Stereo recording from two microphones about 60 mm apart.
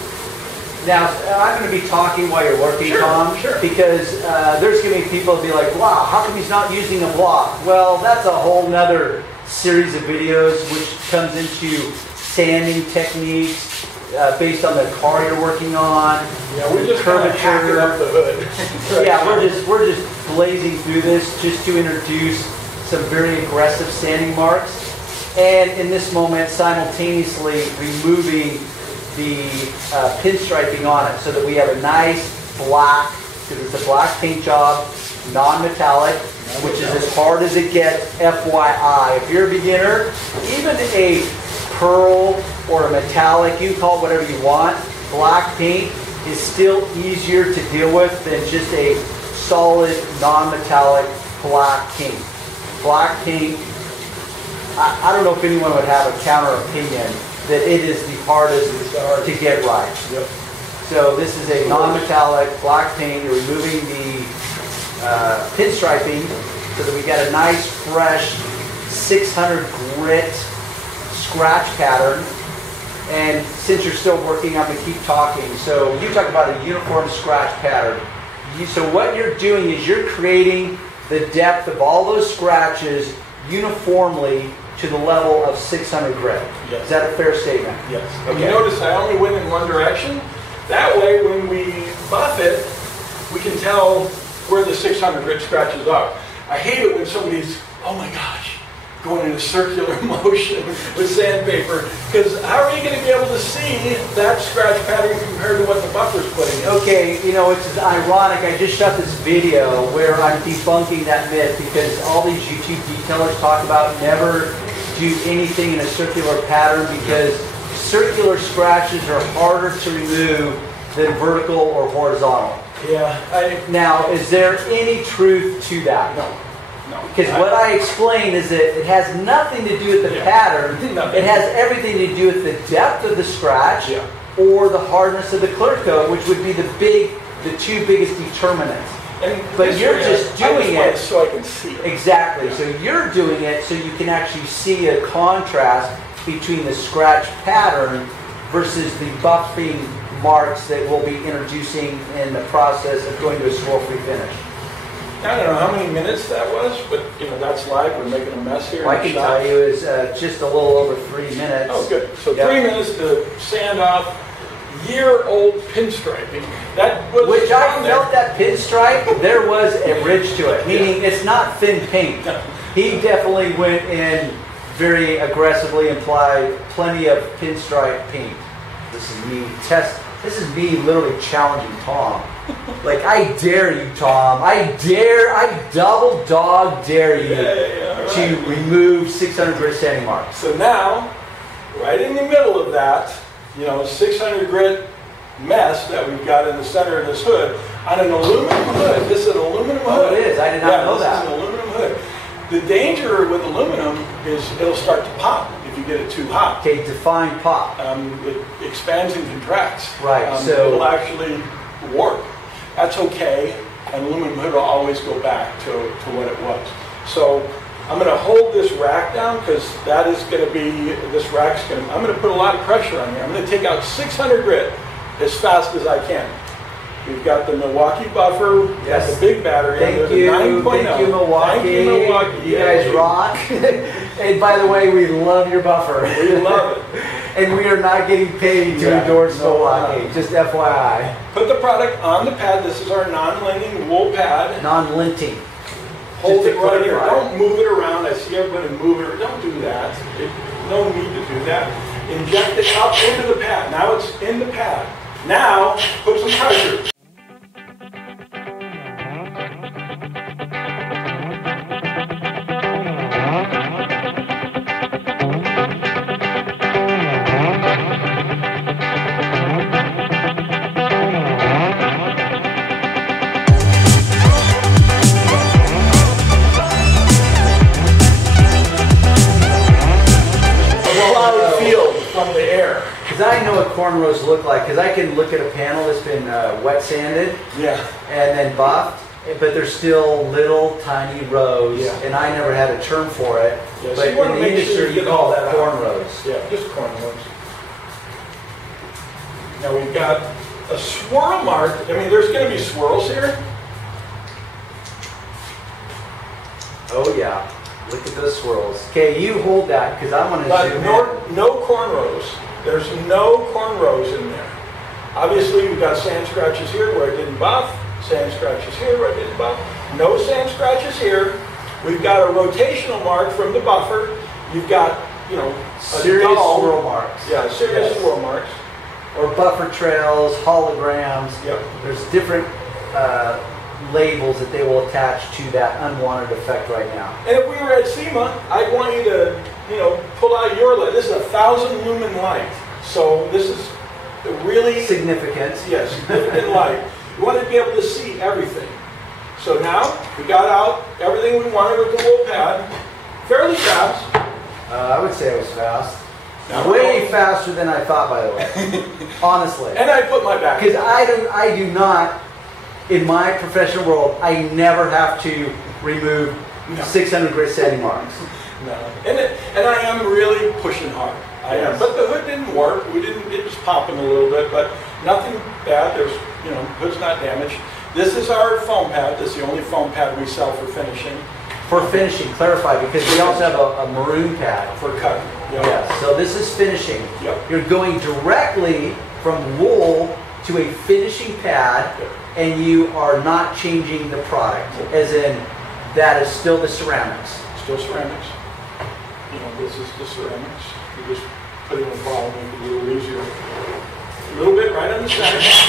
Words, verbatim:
Now, I'm going to be talking while you're working, sure, Tom, sure. because uh, there's going to be people who be like, wow, how come he's not using a block? Well, that's a whole nother series of videos which comes into sanding techniques uh, based on the car you're working on. Yeah, we're just curvature. Kind of up the hood. right. Yeah, we're just, we're just blazing through this just to introduce some very aggressive sanding marks. And in this moment, simultaneously removing the uh, pinstriping on it so that we have a nice black, because it's a black paint job, non-metallic, which is as hard as it gets, F Y I. If you're a beginner, even a pearl or a metallic, you can call it whatever you want, black paint is still easier to deal with than just a solid, non-metallic black paint. Black paint, I, I don't know if anyone would have a counter opinion that it is the hardest to get right. Yep. So this is a non-metallic black paint. You're removing the uh, pinstriping so that we got a nice, fresh six hundred grit scratch pattern. And since you're still working, I'm going to keep talking. So you talk about a uniform scratch pattern. You, so what you're doing is you're creating the depth of all those scratches uniformly to the level of six hundred grit. Yes. Is that a fair statement? Yes. Okay. You notice I only went in one direction. That way, when we buff it, we can tell where the six hundred grit scratches are. I hate it when somebody's, oh my gosh, going in a circular motion with sandpaper, because how are you going to be able to see that scratch pattern compared to what the buffer's putting in? Okay, you know, it's ironic. I just shot this video where I'm debunking that myth, because all these YouTube detailers talk about never do anything in a circular pattern, because circular scratches are harder to remove than vertical or horizontal. Yeah. I, now, is there any truth to that? No. No. Because what I explained is that it has nothing to do with the yeah. pattern. Nothing. It has everything to do with the depth of the scratch yeah. or the hardness of the clear coat, which would be the big, the two biggest determinants. And but you're just doing it so I can see it. Exactly. Yeah. So you're doing it so you can actually see a contrast between the scratch pattern versus the buffing marks that we'll be introducing in the process of going to a swirl-free finish. I don't know how many minutes that was, but you know that's live. We're making a mess here. What I can shop. tell you is uh, just a little over three minutes. Oh, good. So yep. three minutes to sand off year-old pinstriping. That was Which I felt that pinstripe, there was a ridge to it, meaning yeah. it's not thin paint. He definitely went in very aggressively and applied plenty of pinstripe paint. This is me test. This is me literally challenging Tom. Like, I dare you, Tom. I dare, I double dog dare you yeah, yeah, yeah. Right. to remove six hundred grit sanding marks. So now, right in the middle of that, you know, six hundred grit mess that we've got in the center of this hood, on an aluminum hood. This is an aluminum hood. Oh, it is. I did not yeah, know this that. This is an aluminum hood. The danger with aluminum is it'll start to pop if you get it too hot. Okay, define pop. Um, it expands and contracts. Right. Um, so it'll actually work. That's okay, and aluminum hood will always go back to, to what it was. So I'm going to hold this rack down because that is going to be, this rack's going to, I'm going to put a lot of pressure on here. I'm going to take out six hundred grit as fast as I can. We've got the Milwaukee buffer, we've yes. got the big battery, thank and you, nine point oh. Thank you, Milwaukee. Thank you, Milwaukee. You Yay. guys rock. And by the way, we love your buffer. We love it. And we are not getting paid to yeah, endorse no, Milwaukee, no. just F Y I. Put the product on the pad. This is our non-linting wool pad. Non-linting. Hold it right here. Don't move it around. I see everybody move it. Don't do that. It, no need to do that. Inject it up into the pad. Now it's in the pad. Now, put some pressure. From the air. Because I know what cornrows look like, because I can look at a panel that's been uh, wet sanded yeah. and then buffed, but there's still little tiny rows, yeah. and I never had a term for it. Yeah, but so in the industry, sure you, you call that cornrows. Yeah, just cornrows. Now we've got a swirl mark. I mean, there's going to be swirls here. Oh yeah. Look at those swirls. Okay, you hold that because I want to but zoom no, in. No cornrows. There's no cornrows in there. Obviously, we've got sand scratches here where I didn't buff. Sand scratches here where I didn't buff. No sand scratches here. We've got a rotational mark from the buffer. You've got, you know, a serious dull, swirl marks. Yeah, serious yes. swirl marks. Or buffer trails, holograms. Yep. There's different uh, labels that they will attach to that unwanted effect right now. And if we were at SEMA, I'd want you to, you know, pull out your light. This is a thousand lumen light, so this is really significant. Yes, significant light. You want to be able to see everything. So now we got out everything we wanted with the wool pad, fairly fast. Uh, I would say it was fast. Now way faster than I thought, by the way. Honestly. And I put my back. Because I do, I do not. In my professional world, I never have to remove no. six hundred grit sanding marks. No, and it, and I am really pushing hard. I yes. am, but the hood didn't work. We didn't. It was popping a little bit, but nothing bad. There's, you know, hood's not damaged. This is our foam pad. This is the only foam pad we sell for finishing. For finishing, clarify, because we also have a, a maroon pad for cutting. Yep. Yes. So this is finishing. Yep. You're going directly from wool to a finishing pad. Yep. And you are not changing the product, as in that is still the ceramics. Still ceramics. You know, this is the ceramics. You just put it in a bottle, make it a little easier. A little bit right on the center.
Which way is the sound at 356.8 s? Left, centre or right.
Right.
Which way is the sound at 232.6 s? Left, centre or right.
Right.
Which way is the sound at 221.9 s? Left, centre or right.
Centre.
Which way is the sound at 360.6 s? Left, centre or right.
Right.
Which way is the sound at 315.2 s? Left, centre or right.
Centre.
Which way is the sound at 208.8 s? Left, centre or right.
Centre.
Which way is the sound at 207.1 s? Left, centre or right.
Right.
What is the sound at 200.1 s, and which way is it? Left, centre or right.
A man's voice, right.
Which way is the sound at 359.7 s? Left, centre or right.
Centre.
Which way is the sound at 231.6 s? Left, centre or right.
Centre.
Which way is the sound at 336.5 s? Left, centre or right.
Centre.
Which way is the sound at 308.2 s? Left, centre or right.
Right.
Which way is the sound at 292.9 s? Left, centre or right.
Right.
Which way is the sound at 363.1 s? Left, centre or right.
Right.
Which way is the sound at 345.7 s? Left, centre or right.
Centre.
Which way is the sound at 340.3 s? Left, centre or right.
Centre.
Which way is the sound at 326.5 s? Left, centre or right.
Centre.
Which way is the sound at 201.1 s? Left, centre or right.
Centre.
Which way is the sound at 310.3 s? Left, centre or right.
Centre.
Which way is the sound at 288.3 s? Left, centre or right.
Right.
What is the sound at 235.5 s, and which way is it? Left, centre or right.
Speech, centre.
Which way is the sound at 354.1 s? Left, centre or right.
Right.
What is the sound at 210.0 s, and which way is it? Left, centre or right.
A man's voice, centre.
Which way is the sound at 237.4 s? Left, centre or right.
Right.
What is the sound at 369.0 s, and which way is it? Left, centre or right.
A man's voice, centre.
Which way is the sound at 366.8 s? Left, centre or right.
Right.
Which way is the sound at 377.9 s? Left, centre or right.
Centre.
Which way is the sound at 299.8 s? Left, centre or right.
Centre.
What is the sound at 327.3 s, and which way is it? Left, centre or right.
Speech, centre.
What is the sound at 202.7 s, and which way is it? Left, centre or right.
A man's voice, centre.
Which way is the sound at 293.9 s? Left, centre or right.
Centre.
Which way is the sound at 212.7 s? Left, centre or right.
Centre.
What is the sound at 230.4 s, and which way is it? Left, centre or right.
Speech, centre.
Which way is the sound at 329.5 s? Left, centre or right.
Centre.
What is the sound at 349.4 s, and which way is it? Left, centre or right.
Speech, centre.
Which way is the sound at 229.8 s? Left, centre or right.
Centre.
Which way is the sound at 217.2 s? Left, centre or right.
Centre.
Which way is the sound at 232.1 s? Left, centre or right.
Centre.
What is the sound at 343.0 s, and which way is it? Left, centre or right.
Speech, centre.